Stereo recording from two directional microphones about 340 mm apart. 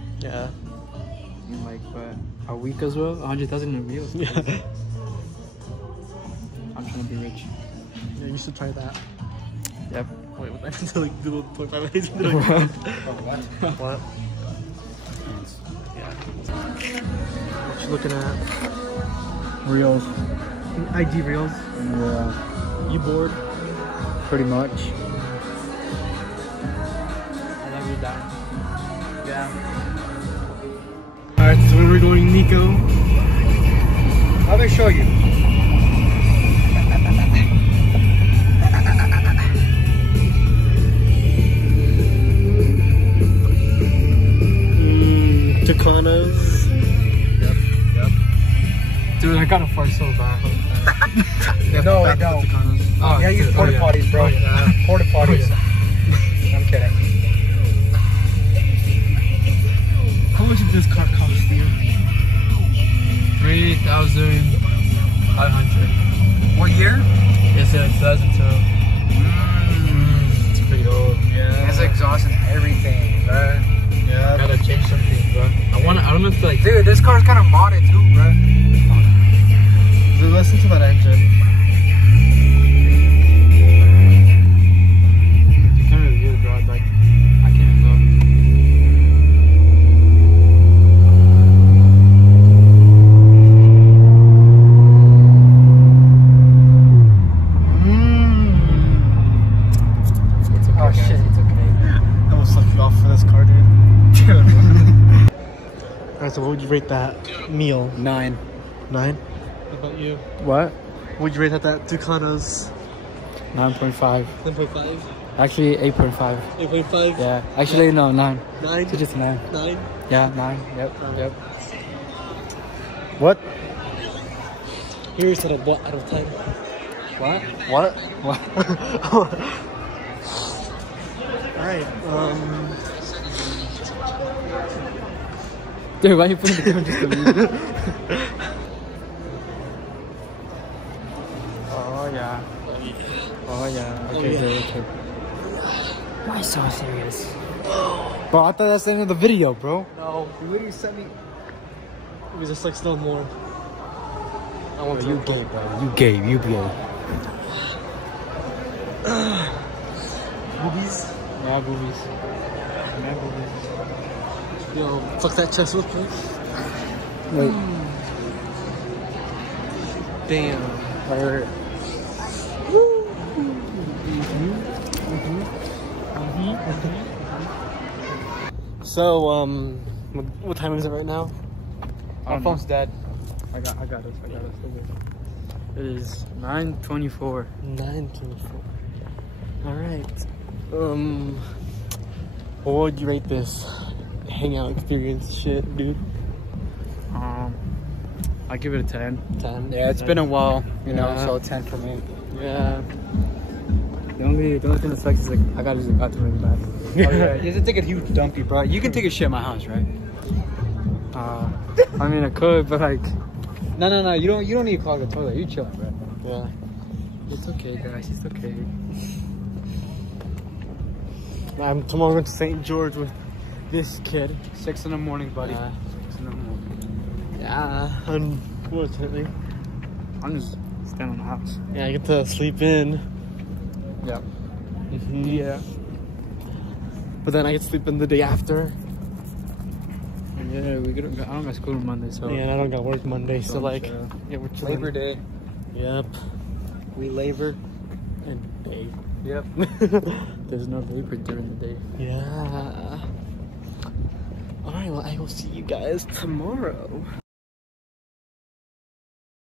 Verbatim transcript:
Yeah. In like what, a week as well? A hundred thousand in a week? Yeah. I'm trying to be rich. Yeah, you should try that. Yep. Wait, what? I have to like do twenty-five days. What? What? Yeah. What you looking at? Reels. I G reels? Yeah. You bored? Pretty much. I love you, Dad. Yeah. Alright, so we're going Nico. Let me show you. Mm, Tucanas. Yep, yep. Dude, I got a fart so bad. Yeah, no, I don't. Oh, yeah, use porta oh, potties, yeah. bro. Oh, yeah. Porta potties. Oh, yeah. I'm kidding. How much did this car cost you? Three thousand five hundred. What year? It's in two thousand two. Mm. It's pretty old. Yeah. It's exhaust and everything, bro. Yeah. I gotta change something, bro. I wanna. I don't know if to like. Dude, this car's kind of modded too, bro. Dude, listen to that engine. So what would you rate that meal? Nine. Nine? What about you? What? What would you rate at that Tucanos? nine point five. nine point five? Actually, eight point five. eight point five? Yeah. Actually, yeah. no, nine. nine? So just nine. nine? Yeah, nine. Yep, nine. Yep. What? Here's to the what out of ten. What? What? What? Alright, um... Dude, why are you putting the camera just to me? Oh yeah. Oh yeah. Okay, okay, okay. Why so serious? Bro, I thought that's the end of the video, bro. No, you literally sent me. It was just like still more. I want you gay, bro. You gay. You gay. Boobies? Yeah, boobies. Yeah, boobies. Yo, fuck that chest real quick. Wait. Damn. Right, right. Woo. Mm-hmm. Mm-hmm. Mm-hmm. So, um, what, what time is it right now? My phone's dead. I got, I got this. I got this. It is nine twenty-four. nine twenty-four. All right. Um, what would you rate this hangout experience shit, dude? Um, I give it a ten. ten. Yeah, it's ten. Been a while, you know, yeah. So ten for me. Yeah. The only, the only thing that sucks is like I gotta use the bathroom back. Oh yeah, you have to take a huge dumpy, bro. You can take a shit in my house, right? Uh, I mean I could, but like. No, no, no. You don't. You don't need to clog the toilet. You chill, bro. Yeah. It's okay, guys. It's okay. I'm tomorrow going to Saint George with this kid. Six in the morning, buddy. Yeah. Six in the morning. Yeah. Unfortunately, I'm just staying in the house. Yeah, I get to sleep in. Yeah. Mm-hmm. Yeah. But then I get to sleep in the day after. Yeah, we get. I don't got school on Monday, so. Yeah, and I don't got work Monday, so, so like, sure. Yeah, we're chilling. Labor Day. Yep. We labor and day. Yep. There's no labor during the day. Yeah. All right. Well, I will see you guys tomorrow.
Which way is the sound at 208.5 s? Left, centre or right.
Centre.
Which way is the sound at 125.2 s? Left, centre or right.
Centre.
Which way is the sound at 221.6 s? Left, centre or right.
Centre.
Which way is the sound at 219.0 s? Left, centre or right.
Right.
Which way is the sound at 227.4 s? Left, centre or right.
Centre.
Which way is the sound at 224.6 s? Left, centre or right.
Centre.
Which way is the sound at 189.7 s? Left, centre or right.
Centre.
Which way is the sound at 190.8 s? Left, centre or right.
Centre.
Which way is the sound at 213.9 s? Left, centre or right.
Right.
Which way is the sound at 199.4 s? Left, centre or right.
Right.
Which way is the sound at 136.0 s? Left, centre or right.
Centre.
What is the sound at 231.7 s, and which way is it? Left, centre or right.
Speech, right.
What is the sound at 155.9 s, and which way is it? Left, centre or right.
Speech, left.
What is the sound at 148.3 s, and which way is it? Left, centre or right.
Speech, centre.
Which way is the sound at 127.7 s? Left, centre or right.
Centre.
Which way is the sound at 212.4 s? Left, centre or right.
Centre.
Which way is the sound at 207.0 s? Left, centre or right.
Right.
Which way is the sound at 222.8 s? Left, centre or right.
Centre.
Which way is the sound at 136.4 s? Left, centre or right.
Centre.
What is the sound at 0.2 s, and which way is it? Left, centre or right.
Speech, centre.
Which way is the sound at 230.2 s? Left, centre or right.
Centre.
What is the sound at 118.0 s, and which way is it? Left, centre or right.
Speech, centre.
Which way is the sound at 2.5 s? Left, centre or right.
Centre.